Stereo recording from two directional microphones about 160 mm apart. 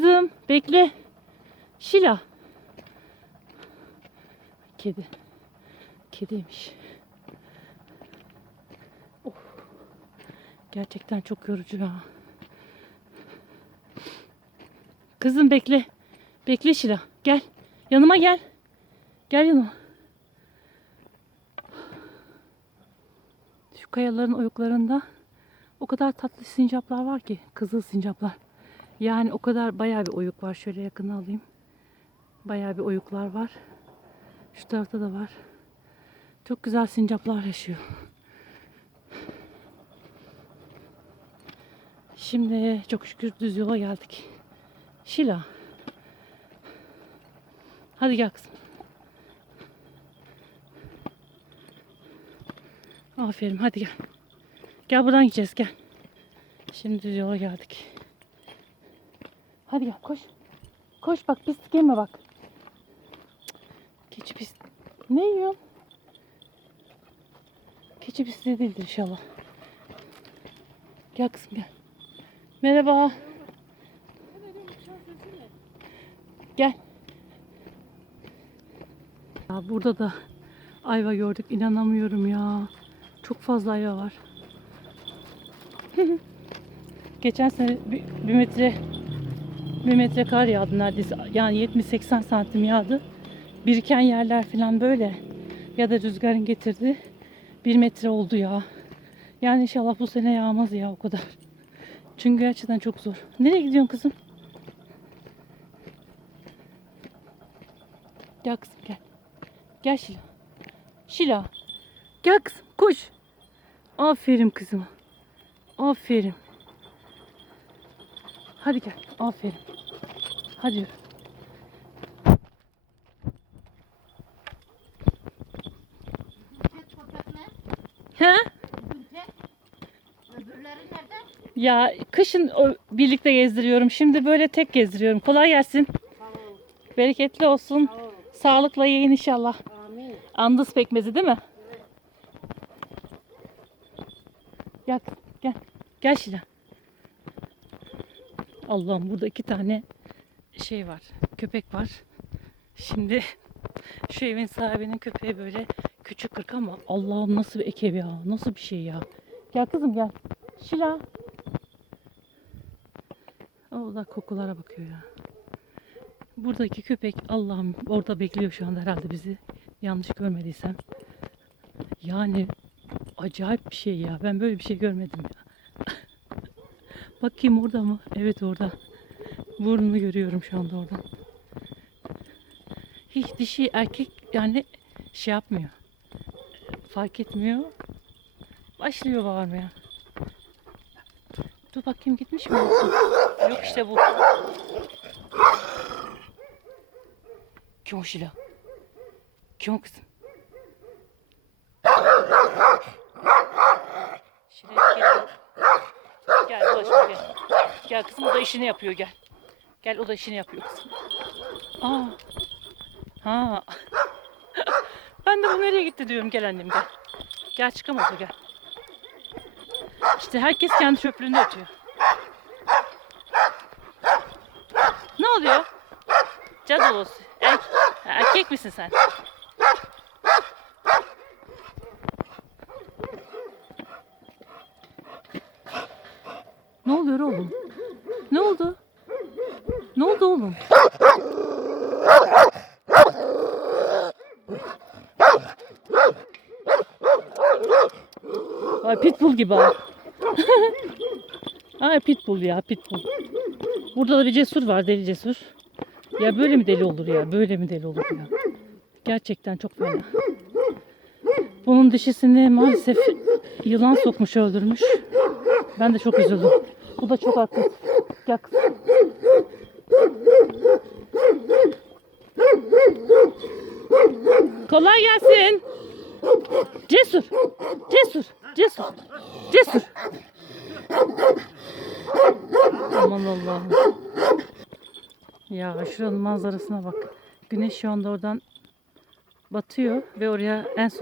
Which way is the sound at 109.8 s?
15° right (ahead or behind).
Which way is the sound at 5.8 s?
30° right (ahead or behind).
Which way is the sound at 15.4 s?
35° right (ahead or behind).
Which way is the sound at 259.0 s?
30° right (ahead or behind).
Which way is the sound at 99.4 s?
20° right (ahead or behind).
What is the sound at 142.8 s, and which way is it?
Clip-clop, 35° left (ahead or behind).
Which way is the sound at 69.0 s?
40° right (ahead or behind).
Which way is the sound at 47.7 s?
30° right (ahead or behind).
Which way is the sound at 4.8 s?
30° right (ahead or behind).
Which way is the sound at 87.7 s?
25° right (ahead or behind).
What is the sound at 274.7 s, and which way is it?
Speech, 40° right (ahead or behind).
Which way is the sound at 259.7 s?
20° right (ahead or behind).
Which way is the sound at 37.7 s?
50° right (ahead or behind).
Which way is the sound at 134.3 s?
30° right (ahead or behind).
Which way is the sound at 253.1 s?
20° right (ahead or behind).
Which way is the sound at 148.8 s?
35° right (ahead or behind).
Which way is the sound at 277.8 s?
35° right (ahead or behind).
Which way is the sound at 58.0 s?
60° left (ahead or behind).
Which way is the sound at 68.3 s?
30° right (ahead or behind).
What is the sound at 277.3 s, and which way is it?
Speech, 15° right (ahead or behind).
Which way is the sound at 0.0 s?
30° right (ahead or behind).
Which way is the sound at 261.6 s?
30° right (ahead or behind).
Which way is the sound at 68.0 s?
25° right (ahead or behind).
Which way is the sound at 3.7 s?
40° right (ahead or behind).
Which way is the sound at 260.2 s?
20° right (ahead or behind).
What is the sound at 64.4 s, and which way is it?
Whispering, 20° right (ahead or behind).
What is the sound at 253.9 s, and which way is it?
Speech, 35° right (ahead or behind).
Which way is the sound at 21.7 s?
20° right (ahead or behind).